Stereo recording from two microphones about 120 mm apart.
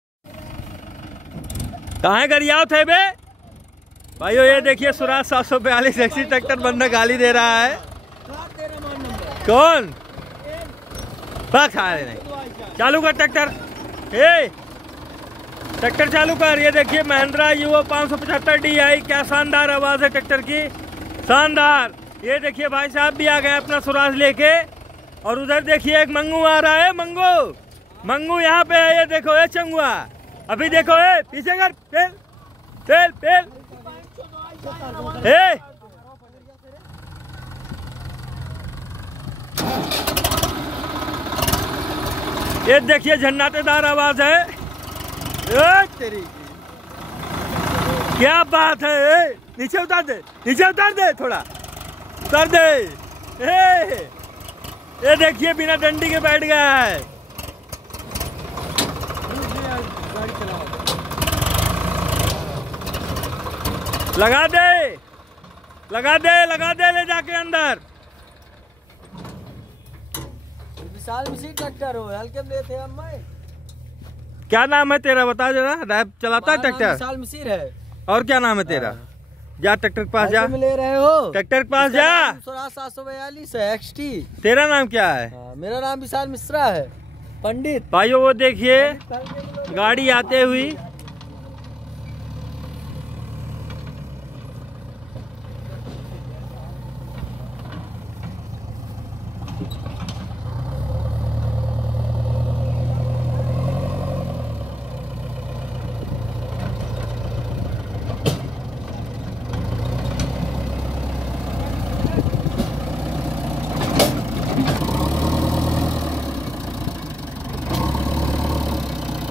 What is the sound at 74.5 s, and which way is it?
Speech, 10° right (ahead or behind).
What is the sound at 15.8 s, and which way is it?
Speech, 10° right (ahead or behind).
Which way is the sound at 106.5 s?
10° right (ahead or behind).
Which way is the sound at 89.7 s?
10° right (ahead or behind).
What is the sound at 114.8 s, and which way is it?
Vehicle, 5° left (ahead or behind).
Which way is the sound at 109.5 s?
5° right (ahead or behind).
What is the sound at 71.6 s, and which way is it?
Speech, 10° left (ahead or behind).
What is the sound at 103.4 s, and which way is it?
Vehicle, 15° right (ahead or behind).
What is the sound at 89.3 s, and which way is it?
Speech, centre (ahead or behind).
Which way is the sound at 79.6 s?
15° right (ahead or behind).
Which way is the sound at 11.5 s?
10° right (ahead or behind).